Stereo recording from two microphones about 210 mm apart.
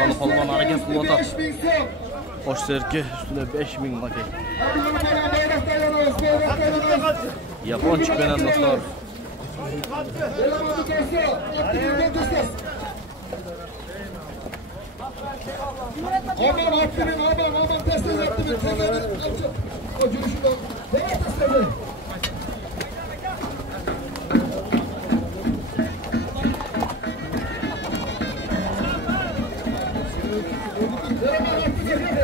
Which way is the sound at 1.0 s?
55° left (ahead or behind).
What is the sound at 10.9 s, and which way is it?
Speech, 55° left (ahead or behind).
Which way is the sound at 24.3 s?
55° left (ahead or behind).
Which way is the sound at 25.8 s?
55° left (ahead or behind).